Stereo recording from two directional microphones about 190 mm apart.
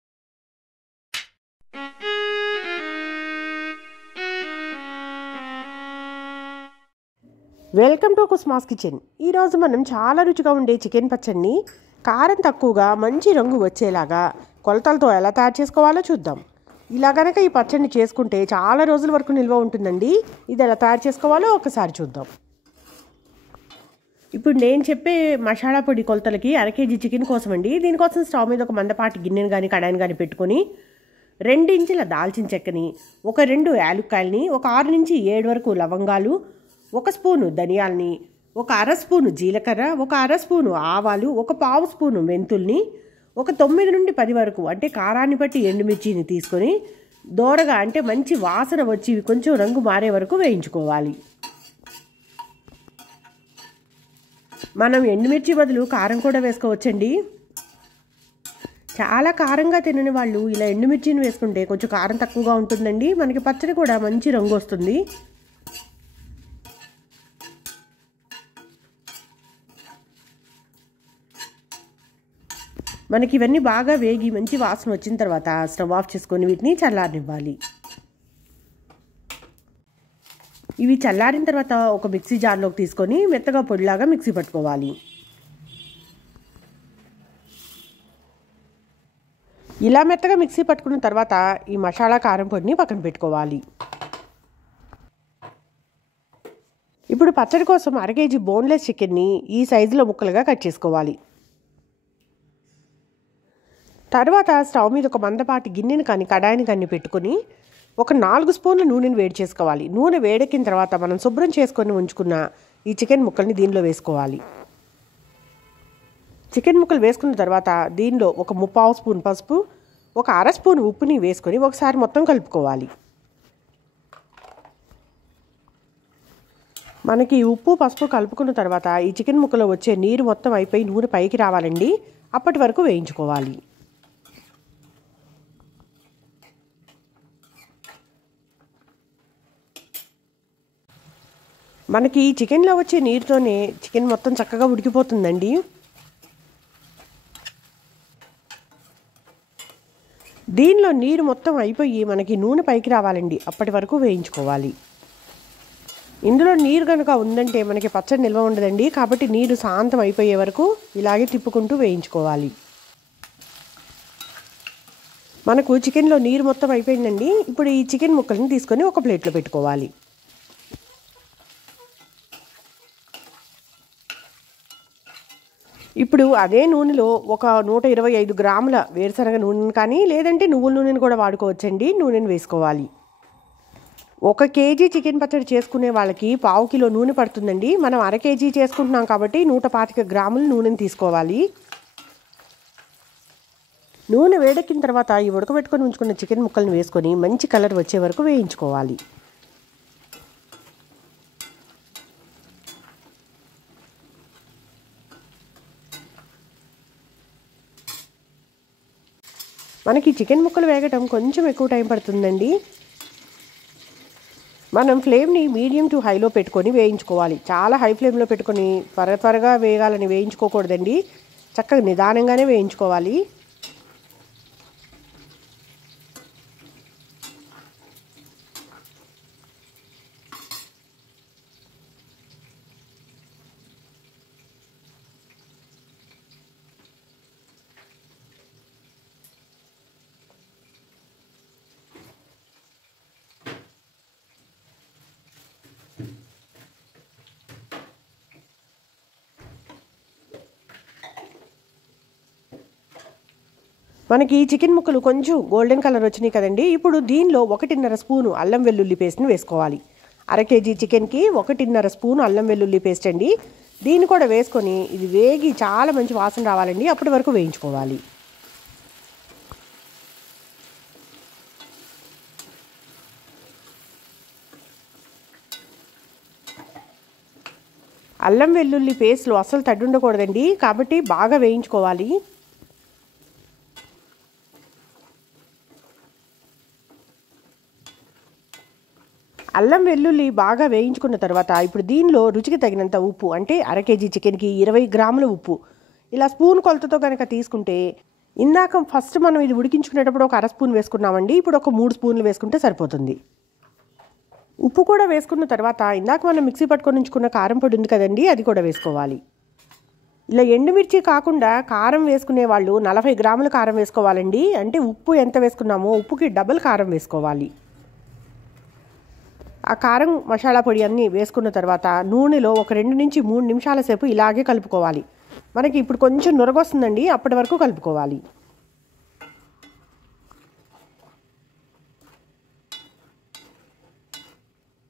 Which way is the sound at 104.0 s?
5° left (ahead or behind).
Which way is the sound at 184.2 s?
10° left (ahead or behind).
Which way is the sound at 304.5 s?
20° left (ahead or behind).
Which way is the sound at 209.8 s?
10° left (ahead or behind).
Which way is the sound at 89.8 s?
Centre (ahead or behind).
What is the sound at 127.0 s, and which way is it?
Speech, 15° left (ahead or behind).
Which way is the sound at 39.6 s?
5° left (ahead or behind).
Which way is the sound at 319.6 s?
10° left (ahead or behind).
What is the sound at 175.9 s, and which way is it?
Speech, 10° left (ahead or behind).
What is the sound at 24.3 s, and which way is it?
Speech, 10° left (ahead or behind).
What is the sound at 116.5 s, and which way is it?
Speech, 5° left (ahead or behind).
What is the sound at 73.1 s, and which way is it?
Speech, 10° left (ahead or behind).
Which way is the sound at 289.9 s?
10° left (ahead or behind).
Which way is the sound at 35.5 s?
45° right (ahead or behind).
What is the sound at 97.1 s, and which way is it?
Speech, 10° left (ahead or behind).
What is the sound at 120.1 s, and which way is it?
A woman's voice, 5° left (ahead or behind).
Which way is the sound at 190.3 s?
5° right (ahead or behind).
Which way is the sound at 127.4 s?
Centre (ahead or behind).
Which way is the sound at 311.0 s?
5° left (ahead or behind).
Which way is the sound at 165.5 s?
Centre (ahead or behind).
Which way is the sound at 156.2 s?
10° left (ahead or behind).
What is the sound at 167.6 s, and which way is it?
Speech, centre (ahead or behind).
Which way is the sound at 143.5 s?
5° left (ahead or behind).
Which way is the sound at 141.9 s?
10° left (ahead or behind).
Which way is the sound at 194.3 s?
15° left (ahead or behind).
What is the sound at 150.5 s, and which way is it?
Speech, 5° left (ahead or behind).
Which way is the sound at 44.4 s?
5° left (ahead or behind).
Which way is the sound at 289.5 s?
20° left (ahead or behind).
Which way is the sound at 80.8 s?
10° left (ahead or behind).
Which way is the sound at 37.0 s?
Centre (ahead or behind).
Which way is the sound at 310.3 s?
15° left (ahead or behind).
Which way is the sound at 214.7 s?
5° left (ahead or behind).